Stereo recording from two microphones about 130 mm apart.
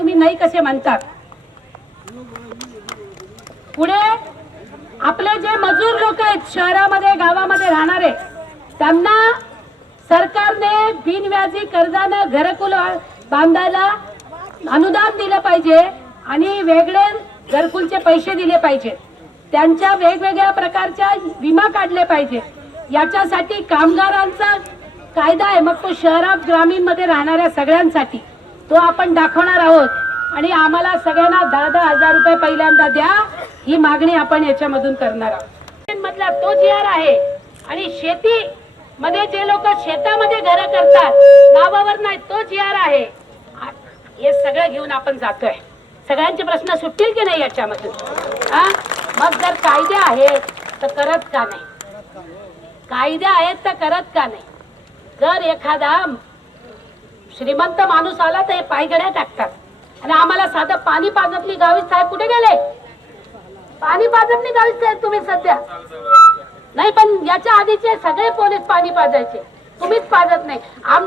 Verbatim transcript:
तुम्ही नाही कसे म्हणतात? पुढे आपले जे मजूर लोक आहेत शहरामध्ये गावामध्ये राहणारे, त्यांना सरकारने बिनव्याजी कर्जाने घरकुल बांधायला अनुदान दिलं पाहिजे आणि वेगळे घरकुलचे पैसे दिले पाहिजे, त्यांच्या वेगवेगळ्या प्रकारच्या विमा काढले पाहिजे। याच्यासाठी कामगारांचा कायदा आहे, मग तो शहरात ग्रामीण मध्ये राहणाऱ्या सगळ्यांसाठी तो आपण दाखवणार आहोत आणि आम्हाला सगळ्यांना दहा दहा हजार रुपये पहिल्यांदा द्या ही मागणी आपण याच्यामधून करणार आहोत। मधला तो जी आर आहे आणि शेती मध्ये जे लोक शेतामध्ये घर करतात नावावर नाही तो जी आर आहे, हे सगळं घेऊन आपण जातोय। सगळ्यांचे प्रश्न सुटतील की नाही याच्यामधून? हा, मग जर कायदे आहेत तर करत का नाही? कायदे आहेत तर करत का नाही? जर एखादा श्रीमंत माणूस आला तर हे पायगड्या टाकतात आणि आम्हाला साधं पाणी पाजतली गावीत साहेब कुठे गेले? पाणी पाजतली गावीत साहेब तुम्ही सध्या नाही, पण याच्या आधीचे सगळे पोलीस पाणी पाजायचे, तुम्हीच पाजत नाही।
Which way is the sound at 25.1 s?
Centre (ahead or behind).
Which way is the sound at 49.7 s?
Centre (ahead or behind).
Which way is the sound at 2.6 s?
30° left (ahead or behind).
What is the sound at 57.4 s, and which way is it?
A woman's voice, centre (ahead or behind).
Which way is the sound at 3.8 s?
Centre (ahead or behind).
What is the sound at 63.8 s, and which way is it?
A woman's voice, centre (ahead or behind).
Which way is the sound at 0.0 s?
5° right (ahead or behind).